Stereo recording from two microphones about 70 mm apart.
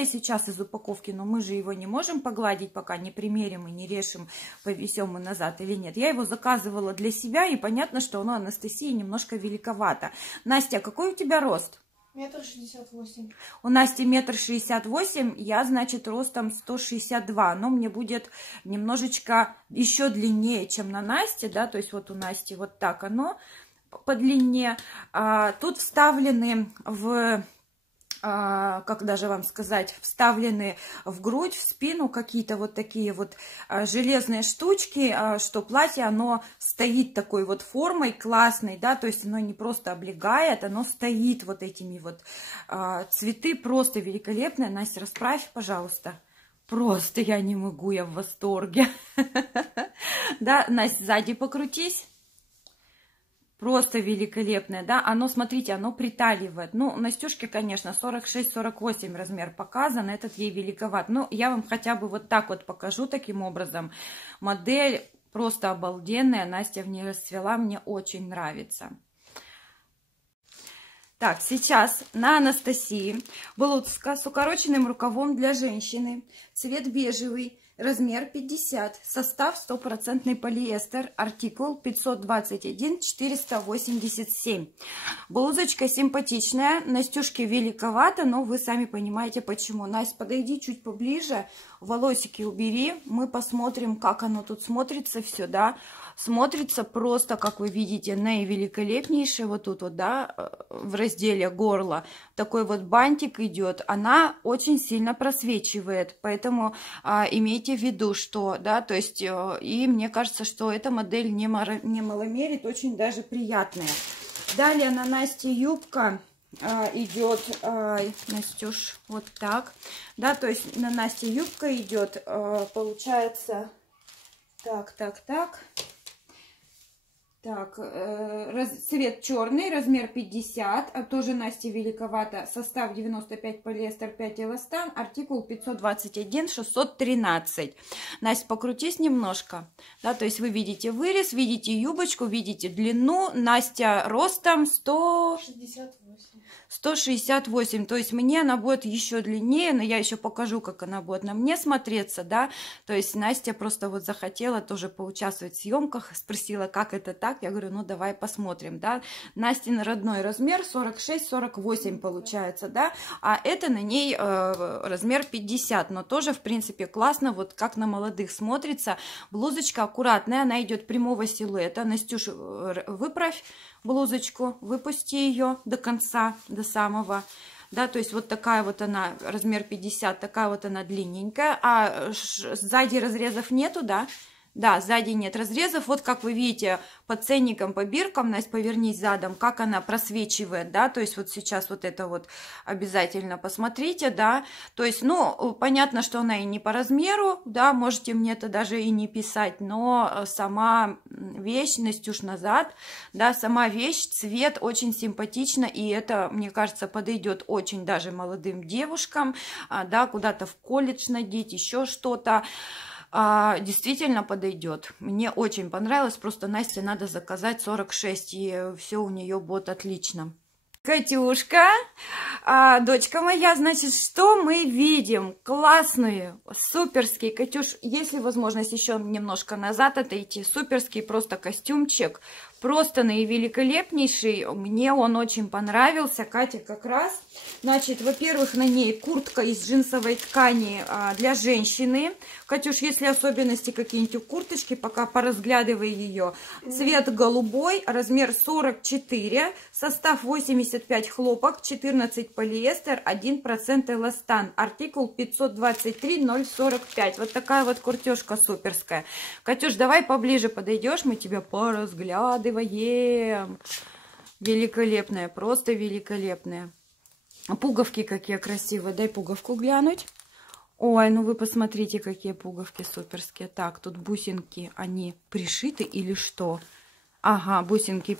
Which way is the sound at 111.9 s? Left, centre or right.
Right.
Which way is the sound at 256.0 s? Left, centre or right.
Right.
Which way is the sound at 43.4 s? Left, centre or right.
Right.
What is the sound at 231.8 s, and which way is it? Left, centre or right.
Speech, centre.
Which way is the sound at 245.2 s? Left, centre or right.
Right.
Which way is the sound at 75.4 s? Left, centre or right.
Right.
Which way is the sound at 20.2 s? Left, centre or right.
Right.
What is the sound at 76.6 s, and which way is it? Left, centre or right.
Speech, right.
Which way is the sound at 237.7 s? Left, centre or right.
Right.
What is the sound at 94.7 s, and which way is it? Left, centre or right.
Speech, right.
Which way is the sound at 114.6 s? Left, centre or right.
Right.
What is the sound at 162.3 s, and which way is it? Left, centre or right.
A woman's voice, right.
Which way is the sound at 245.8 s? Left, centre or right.
Right.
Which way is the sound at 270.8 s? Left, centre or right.
Right.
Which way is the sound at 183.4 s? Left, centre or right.
Centre.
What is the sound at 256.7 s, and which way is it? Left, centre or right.
Speech, right.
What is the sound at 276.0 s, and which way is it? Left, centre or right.
Speech, right.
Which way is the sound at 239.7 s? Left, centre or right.
Right.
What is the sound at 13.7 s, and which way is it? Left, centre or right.
A woman's voice, right.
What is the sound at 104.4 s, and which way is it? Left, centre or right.
Speech, right.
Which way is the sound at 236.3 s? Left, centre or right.
Right.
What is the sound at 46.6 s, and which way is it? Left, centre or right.
A woman's voice, right.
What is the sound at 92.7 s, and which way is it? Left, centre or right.
Speech, right.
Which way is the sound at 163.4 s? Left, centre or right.
Centre.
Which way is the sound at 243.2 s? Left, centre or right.
Right.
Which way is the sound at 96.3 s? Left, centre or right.
Centre.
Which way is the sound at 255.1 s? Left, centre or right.
Right.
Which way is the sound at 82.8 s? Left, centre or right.
Right.